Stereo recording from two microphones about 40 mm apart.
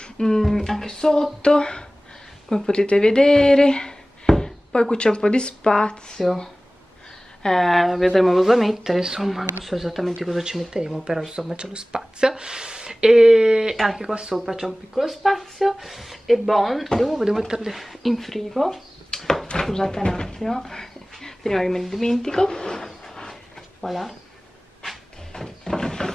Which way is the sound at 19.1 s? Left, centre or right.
Centre.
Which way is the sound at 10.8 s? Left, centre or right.
Right.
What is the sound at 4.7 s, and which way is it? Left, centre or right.
Speech, left.